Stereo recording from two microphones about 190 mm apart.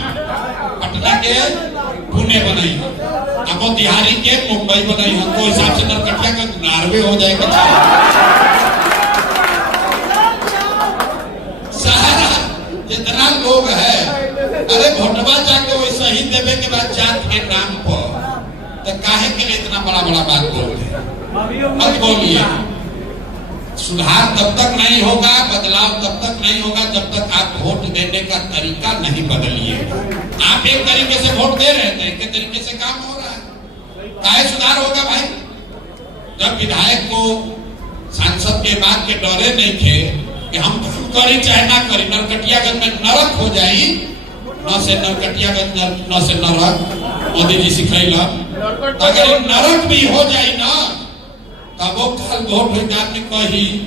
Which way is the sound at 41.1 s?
30° right (ahead or behind).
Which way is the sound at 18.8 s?
35° right (ahead or behind).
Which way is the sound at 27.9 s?
30° right (ahead or behind).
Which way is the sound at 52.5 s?
30° right (ahead or behind).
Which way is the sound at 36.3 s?
35° right (ahead or behind).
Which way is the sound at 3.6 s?
30° right (ahead or behind).